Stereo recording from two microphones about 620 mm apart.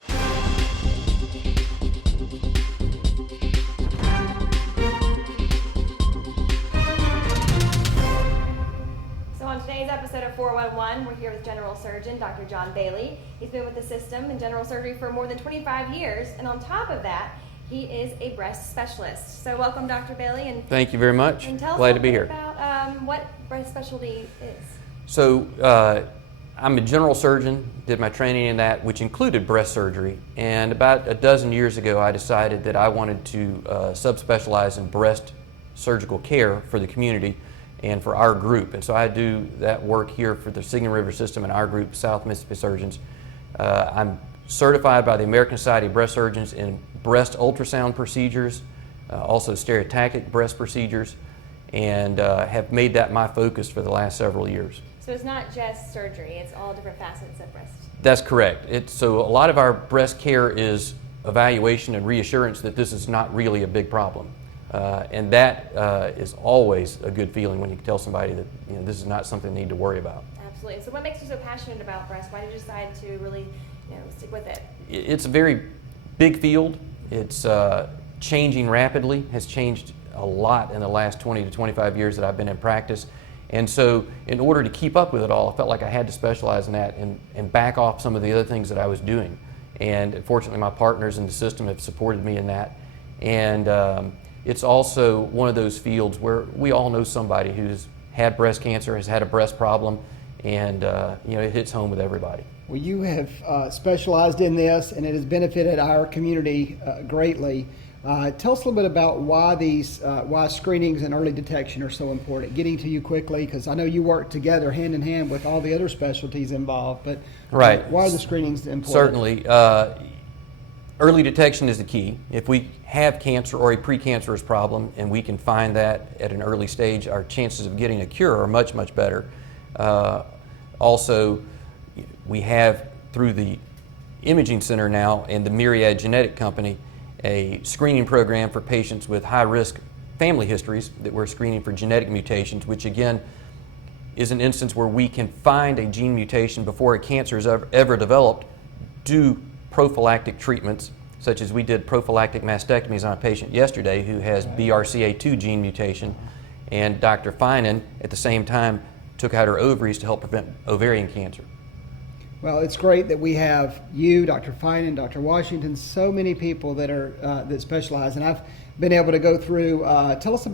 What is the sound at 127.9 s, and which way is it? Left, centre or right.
Speech, right.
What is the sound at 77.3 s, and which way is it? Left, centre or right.
Speech, right.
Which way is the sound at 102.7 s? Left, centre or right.
Centre.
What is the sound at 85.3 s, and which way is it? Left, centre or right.
Speech, right.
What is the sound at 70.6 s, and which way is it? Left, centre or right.
Speech, right.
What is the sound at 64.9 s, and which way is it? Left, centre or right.
Speech, right.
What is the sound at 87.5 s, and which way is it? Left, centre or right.
Speech, right.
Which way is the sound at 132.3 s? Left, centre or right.
Right.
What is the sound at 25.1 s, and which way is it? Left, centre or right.
Speech, right.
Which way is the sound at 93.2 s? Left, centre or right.
Right.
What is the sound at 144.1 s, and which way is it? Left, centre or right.
Speech, right.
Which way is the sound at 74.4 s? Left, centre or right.
Right.